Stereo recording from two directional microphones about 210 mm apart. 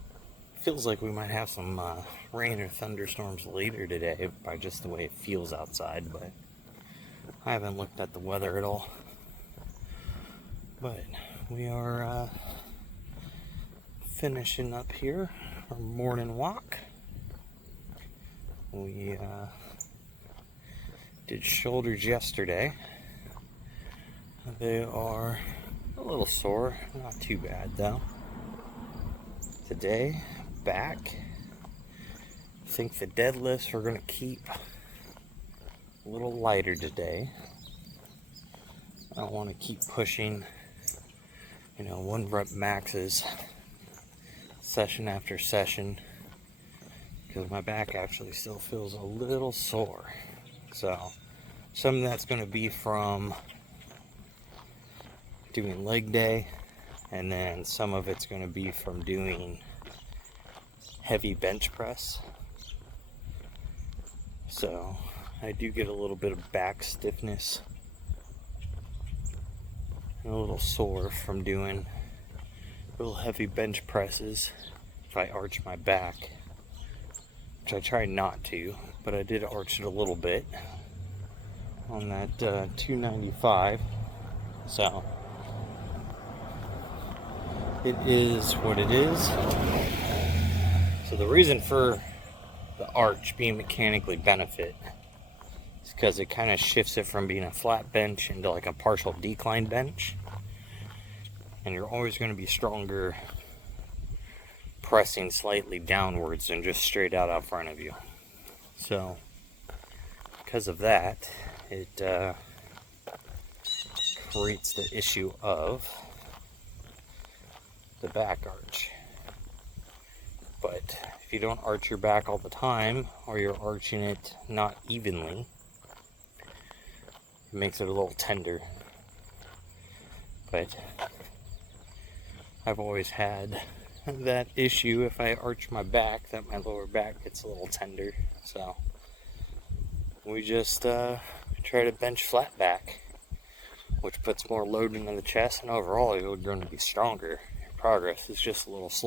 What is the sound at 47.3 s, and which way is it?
Speech, 10° right (ahead or behind).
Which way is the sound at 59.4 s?
10° right (ahead or behind).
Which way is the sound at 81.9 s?
15° right (ahead or behind).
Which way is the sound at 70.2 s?
5° right (ahead or behind).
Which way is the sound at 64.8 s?
5° right (ahead or behind).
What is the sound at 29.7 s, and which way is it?
Speech, 15° right (ahead or behind).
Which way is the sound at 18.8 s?
10° right (ahead or behind).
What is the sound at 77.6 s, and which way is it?
Speech, 20° right (ahead or behind).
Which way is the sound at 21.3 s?
10° right (ahead or behind).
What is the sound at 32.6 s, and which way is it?
Cricket, 15° right (ahead or behind).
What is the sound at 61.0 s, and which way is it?
Speech, 15° right (ahead or behind).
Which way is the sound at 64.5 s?
15° right (ahead or behind).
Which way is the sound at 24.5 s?
10° right (ahead or behind).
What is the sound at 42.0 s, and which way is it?
Cricket, 15° right (ahead or behind).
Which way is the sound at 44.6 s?
10° right (ahead or behind).